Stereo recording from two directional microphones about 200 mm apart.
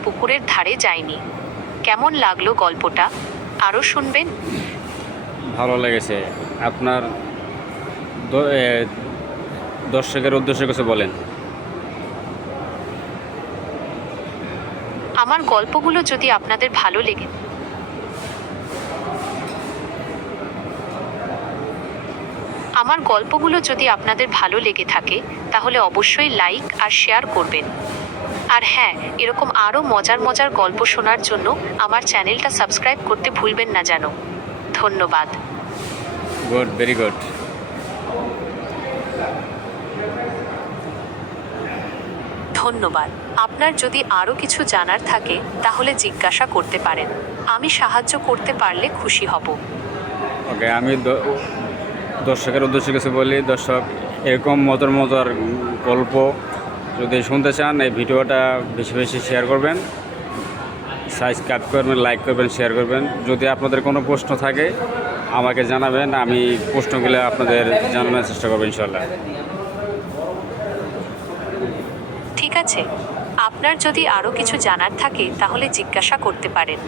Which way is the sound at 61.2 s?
Centre (ahead or behind).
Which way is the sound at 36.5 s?
Centre (ahead or behind).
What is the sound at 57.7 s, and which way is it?
A man's voice, centre (ahead or behind).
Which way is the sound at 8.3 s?
Centre (ahead or behind).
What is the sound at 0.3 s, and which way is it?
Speech, 45° right (ahead or behind).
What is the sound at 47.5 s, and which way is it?
A woman's voice, 40° right (ahead or behind).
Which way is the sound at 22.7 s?
45° right (ahead or behind).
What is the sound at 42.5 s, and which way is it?
Speech, 40° right (ahead or behind).